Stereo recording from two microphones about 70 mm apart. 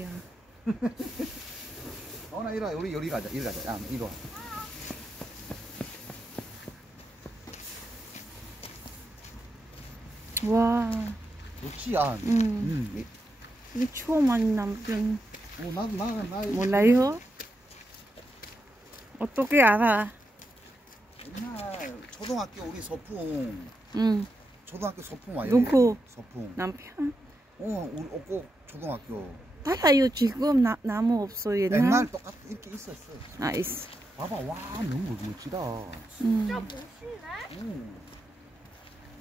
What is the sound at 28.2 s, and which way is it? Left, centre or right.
Speech, right.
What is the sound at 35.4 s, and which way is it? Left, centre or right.
Speech, right.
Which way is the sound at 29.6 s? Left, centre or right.
Right.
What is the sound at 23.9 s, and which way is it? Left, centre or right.
Speech, right.